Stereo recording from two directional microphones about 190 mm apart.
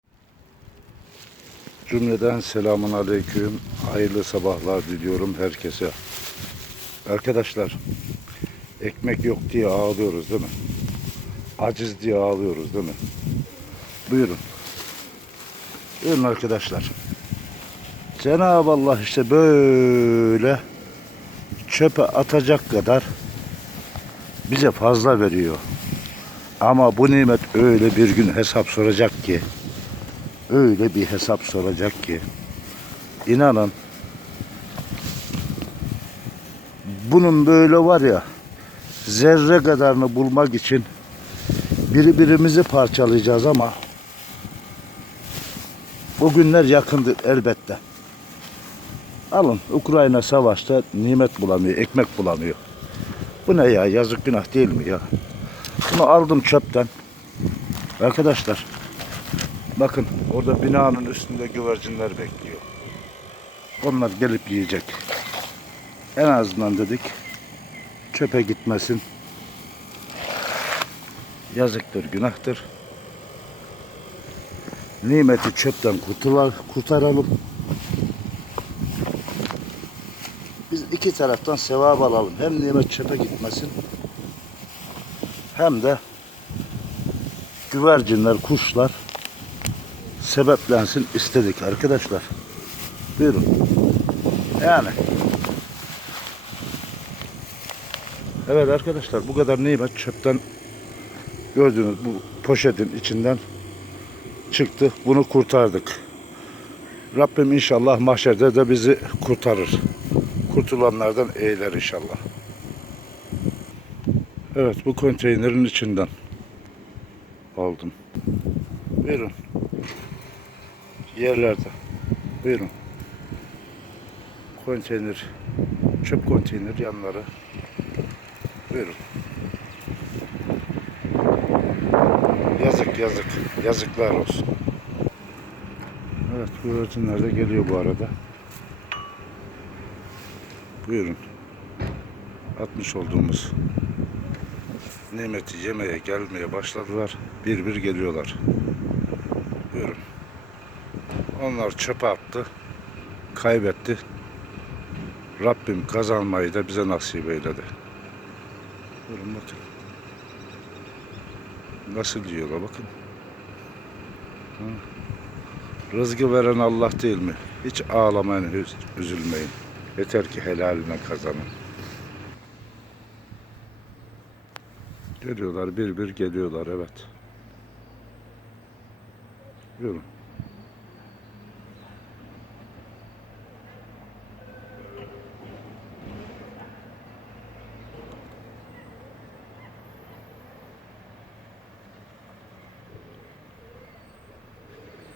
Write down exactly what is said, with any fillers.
Cümleden selamun aleyküm. Hayırlı sabahlar diliyorum herkese. Arkadaşlar, ekmek yok diye ağlıyoruz değil mi? Aciz diye ağlıyoruz değil mi? Buyurun. Buyurun arkadaşlar. Cenab-ı Allah işte böyle çöpe atacak kadar bize fazla veriyor. Ama bu nimet öyle bir gün hesap soracak ki, öyle bir hesap soracak ki, inanın bunun böyle var ya, zerre kadarını bulmak için birbirimizi parçalayacağız ama o günler yakındır elbette. Alın, Ukrayna savaşta nimet bulamıyor, ekmek bulamıyor. Bu ne ya, yazık günah değil mi ya? Bunu aldım çöpten. Arkadaşlar, bakın orada binanın üstünde güvercinler bekliyor. Onlar gelip yiyecek. En azından dedik çöpe gitmesin. Yazıktır, günahtır. Nimeti çöpten kurtular, kurtaralım. Biz iki taraftan sevap alalım. Hem nimet çöpe gitmesin, hem de güvercinler, kuşlar sebeplensin istedik arkadaşlar. Buyurun. Yani. Evet arkadaşlar, bu kadar nimet çöpten, gördüğünüz bu poşetin içinden çıktı. Bunu kurtardık. Rabbim inşallah mahşerde de bizi kurtarır. Kurtulanlardan eyler inşallah. Evet, bu konteynerin içinden aldım. Buyurun. Yerlerde. Buyurun. Konteyner, çöp konteyner yanları. Buyurun. Yazık yazık. Yazıklar olsun. Evet, güvercinler de geliyor bu arada. Buyurun. Atmış olduğumuz nimeti yemeye gelmeye başladılar. Bir bir geliyorlar. Buyurun. Onlar çöpe attı. Kaybetti. Rabbim kazanmayı da bize nasip eyledi. Buyurun bakın. Nasıl yiyorlar bakın. Hı. Rızkı veren Allah değil mi? Hiç ağlamayın, üzülmeyin. Yeter ki helaline kazanın. Geliyorlar, bir bir geliyorlar, evet. Buyurun.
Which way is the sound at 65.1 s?
25° left (ahead or behind).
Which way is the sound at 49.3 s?
25° left (ahead or behind).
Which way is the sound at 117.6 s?
5° left (ahead or behind).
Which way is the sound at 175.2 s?
5° left (ahead or behind).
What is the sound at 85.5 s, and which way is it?
Speech, 20° left (ahead or behind).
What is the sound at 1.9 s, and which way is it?
Speech, 5° right (ahead or behind).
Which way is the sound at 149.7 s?
Centre (ahead or behind).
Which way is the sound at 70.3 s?
25° left (ahead or behind).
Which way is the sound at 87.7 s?
20° left (ahead or behind).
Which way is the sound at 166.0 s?
Centre (ahead or behind).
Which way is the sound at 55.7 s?
10° right (ahead or behind).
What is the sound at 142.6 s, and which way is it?
Speech, 5° right (ahead or behind).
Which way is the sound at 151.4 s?
Centre (ahead or behind).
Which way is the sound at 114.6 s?
Centre (ahead or behind).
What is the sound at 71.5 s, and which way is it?
Speech, 5° left (ahead or behind).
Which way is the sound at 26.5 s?
5° left (ahead or behind).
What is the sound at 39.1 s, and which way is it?
Speech, 5° left (ahead or behind).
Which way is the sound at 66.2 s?
5° left (ahead or behind).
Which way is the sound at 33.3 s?
5° right (ahead or behind).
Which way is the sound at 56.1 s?
10° left (ahead or behind).